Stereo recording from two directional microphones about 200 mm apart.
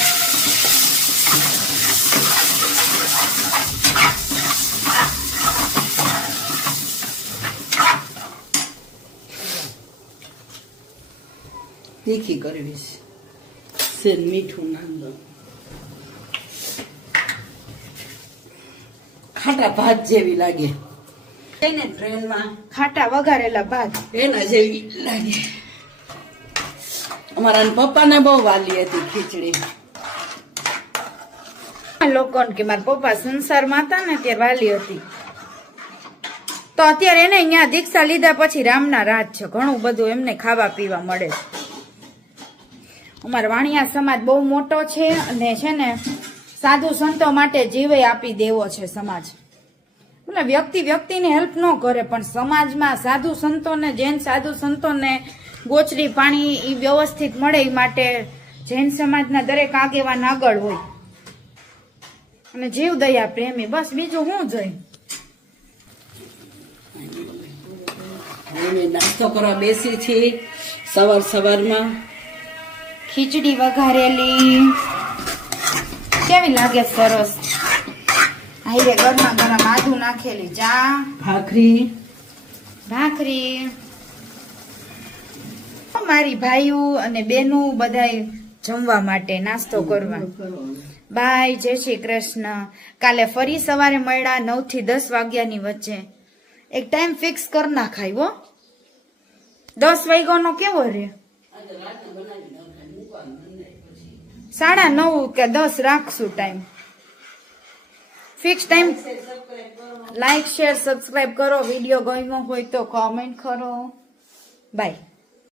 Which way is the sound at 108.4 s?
5° right (ahead or behind).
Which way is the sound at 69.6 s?
50° right (ahead or behind).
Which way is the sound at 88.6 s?
20° right (ahead or behind).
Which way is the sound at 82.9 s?
Centre (ahead or behind).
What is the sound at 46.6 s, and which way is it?
A woman's voice, 5° right (ahead or behind).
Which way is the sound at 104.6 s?
5° right (ahead or behind).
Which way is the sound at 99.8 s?
10° right (ahead or behind).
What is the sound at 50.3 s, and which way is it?
A woman's voice, 5° right (ahead or behind).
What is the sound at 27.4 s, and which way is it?
Speech, 60° right (ahead or behind).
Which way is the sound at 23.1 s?
Centre (ahead or behind).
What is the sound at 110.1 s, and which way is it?
A woman's voice, 5° right (ahead or behind).